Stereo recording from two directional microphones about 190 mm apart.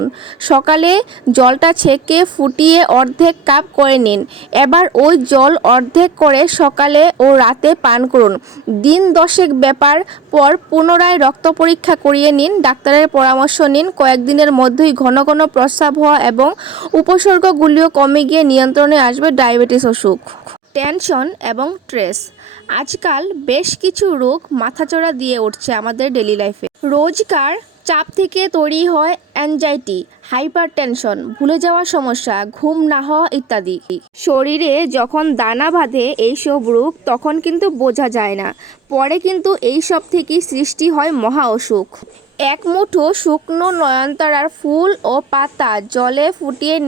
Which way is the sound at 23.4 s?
35° right (ahead or behind).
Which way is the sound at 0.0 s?
25° right (ahead or behind).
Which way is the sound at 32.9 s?
30° right (ahead or behind).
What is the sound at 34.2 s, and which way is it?
A woman's voice, 15° right (ahead or behind).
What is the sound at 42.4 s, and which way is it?
A woman's voice, 35° right (ahead or behind).